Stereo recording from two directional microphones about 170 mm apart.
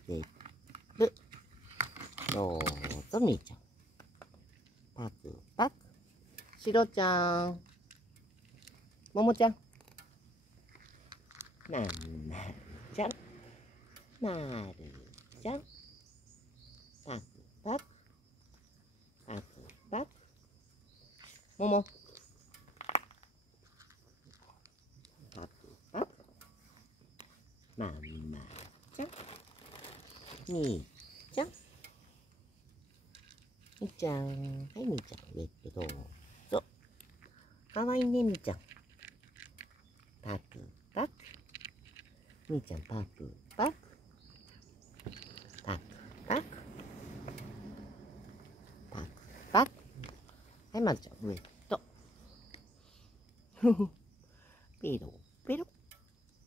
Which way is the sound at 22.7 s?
40° left (ahead or behind).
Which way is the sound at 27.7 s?
45° left (ahead or behind).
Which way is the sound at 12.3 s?
45° left (ahead or behind).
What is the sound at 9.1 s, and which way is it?
Speech, 30° left (ahead or behind).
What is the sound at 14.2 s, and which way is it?
Speech, 35° left (ahead or behind).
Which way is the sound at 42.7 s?
35° left (ahead or behind).